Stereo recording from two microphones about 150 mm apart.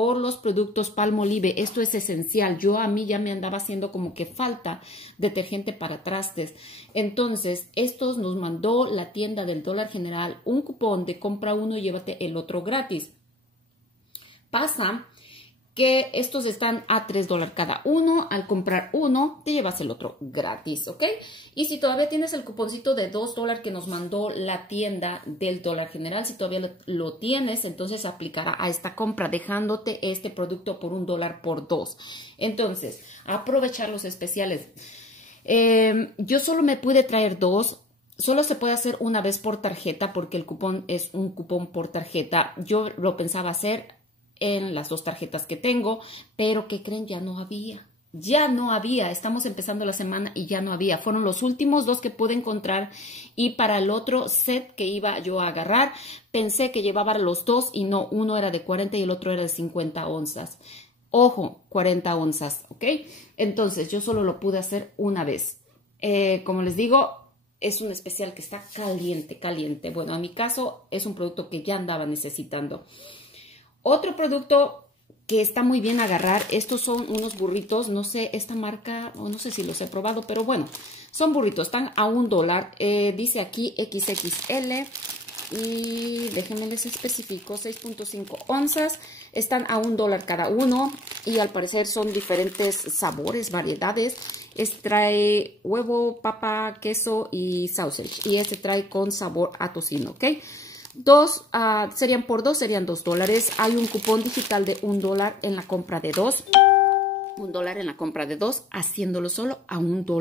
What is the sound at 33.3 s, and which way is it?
Speech, 55° left (ahead or behind).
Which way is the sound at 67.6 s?
40° left (ahead or behind).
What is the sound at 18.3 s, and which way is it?
Speech, 70° left (ahead or behind).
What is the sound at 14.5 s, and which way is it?
Speech, 40° left (ahead or behind).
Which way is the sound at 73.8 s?
45° left (ahead or behind).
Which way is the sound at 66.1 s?
50° left (ahead or behind).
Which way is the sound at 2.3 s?
70° left (ahead or behind).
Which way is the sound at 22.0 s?
25° left (ahead or behind).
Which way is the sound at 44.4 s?
40° left (ahead or behind).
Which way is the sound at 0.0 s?
40° left (ahead or behind).